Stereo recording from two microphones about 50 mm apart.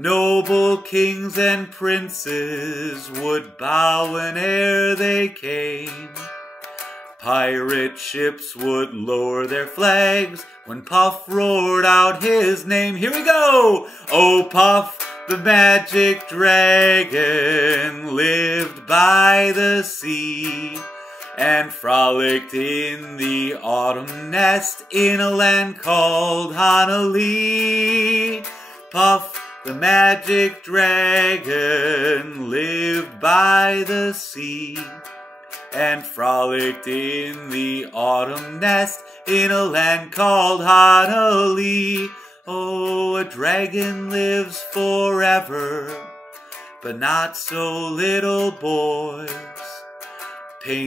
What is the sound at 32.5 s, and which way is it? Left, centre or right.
Mantra, centre.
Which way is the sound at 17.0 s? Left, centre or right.
Centre.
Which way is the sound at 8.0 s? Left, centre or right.
Centre.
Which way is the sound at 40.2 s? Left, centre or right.
Centre.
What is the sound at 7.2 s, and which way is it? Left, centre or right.
Music, centre.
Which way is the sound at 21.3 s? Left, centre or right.
Centre.